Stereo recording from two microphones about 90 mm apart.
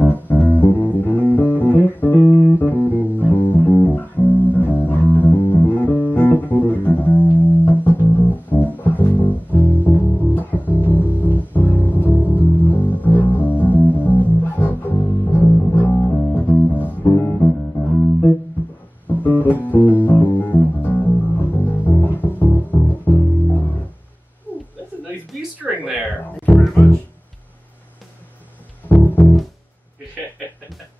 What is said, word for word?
That's a nice B string there. Thank you very much.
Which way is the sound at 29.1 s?
25° left (ahead or behind).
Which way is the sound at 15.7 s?
20° left (ahead or behind).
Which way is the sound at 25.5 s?
15° right (ahead or behind).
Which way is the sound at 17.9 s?
15° left (ahead or behind).